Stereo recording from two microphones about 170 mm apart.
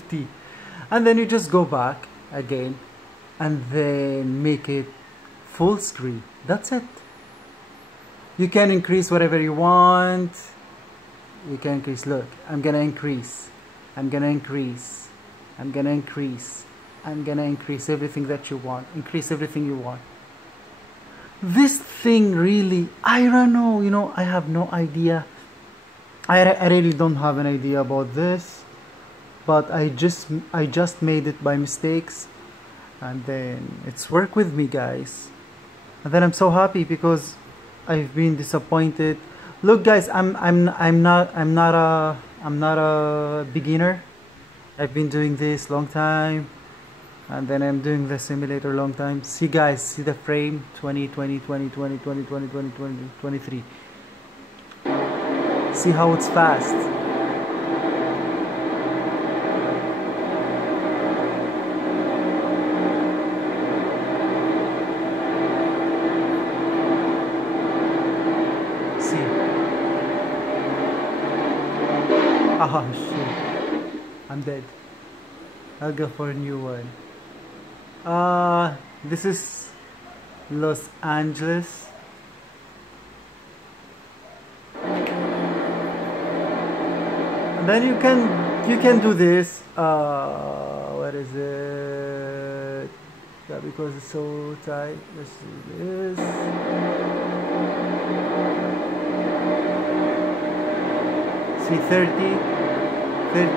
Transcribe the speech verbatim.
T, and then you just go back again and then make it full screen. That's it. You can increase whatever you want. You can increase. Look, I'm gonna increase. I'm gonna increase. I'm gonna increase. I'm gonna increase everything that you want. Increase everything you want. This thing really, I don't know, you know, I have no idea. I, I really don't have an idea about this, but I just I just made it by mistakes, and then it's worked with me, guys. And then I'm so happy because I've been disappointed. Look, guys, I'm I'm I'm not I'm not a I'm not a beginner. I've been doing this long time. And then I'm doing the simulator a long time. See, guys, see the frame twenty, twenty, twenty, twenty, twenty, twenty, twenty, twenty, twenty-three. See how it's fast. See. Oh shit. I'm dead. I'll go for a new one. Uh, this is Los Angeles. And then you can you can do this. Uh, what is it? Yeah, because it's so tight. Let's do this. See, thirty, thirty.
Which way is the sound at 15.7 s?
15° left (ahead or behind).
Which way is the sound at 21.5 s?
10° left (ahead or behind).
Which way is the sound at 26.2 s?
10° left (ahead or behind).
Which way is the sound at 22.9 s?
Centre (ahead or behind).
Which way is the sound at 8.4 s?
15° left (ahead or behind).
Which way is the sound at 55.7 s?
15° left (ahead or behind).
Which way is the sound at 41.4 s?
15° left (ahead or behind).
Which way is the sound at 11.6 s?
15° left (ahead or behind).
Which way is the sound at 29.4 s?
15° left (ahead or behind).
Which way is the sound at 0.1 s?
10° left (ahead or behind).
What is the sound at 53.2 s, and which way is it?
Speech, 10° left (ahead or behind).